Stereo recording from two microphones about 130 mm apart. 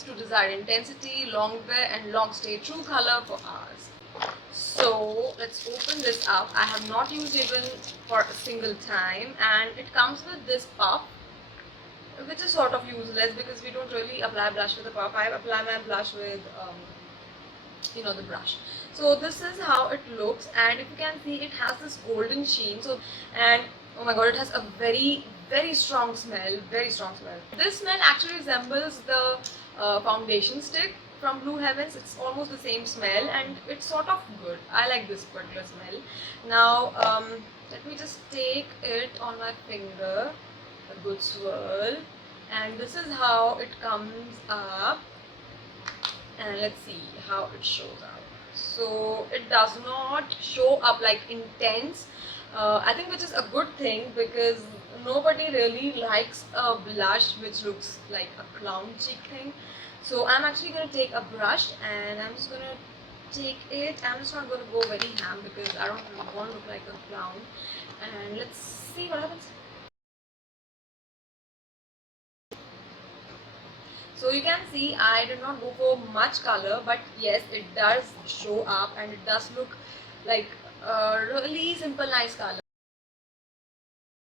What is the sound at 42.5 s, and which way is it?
A woman's voice, 15° right (ahead or behind).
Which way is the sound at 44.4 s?
15° right (ahead or behind).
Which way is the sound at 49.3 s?
10° right (ahead or behind).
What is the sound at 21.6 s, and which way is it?
A woman's voice, 10° right (ahead or behind).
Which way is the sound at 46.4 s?
10° right (ahead or behind).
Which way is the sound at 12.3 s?
15° right (ahead or behind).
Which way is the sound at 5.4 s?
10° right (ahead or behind).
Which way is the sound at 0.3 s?
5° right (ahead or behind).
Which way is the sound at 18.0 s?
15° right (ahead or behind).